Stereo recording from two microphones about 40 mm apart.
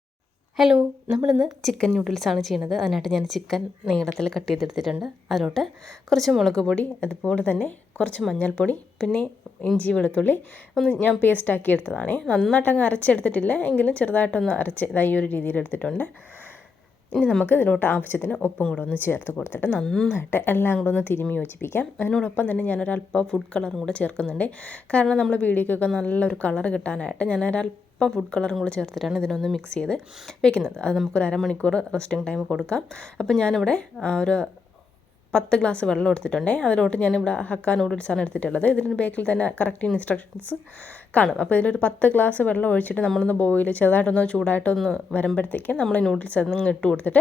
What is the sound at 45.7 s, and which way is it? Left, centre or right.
Speech, left.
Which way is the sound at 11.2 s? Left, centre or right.
Left.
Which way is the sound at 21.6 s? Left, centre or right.
Left.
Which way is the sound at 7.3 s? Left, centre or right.
Left.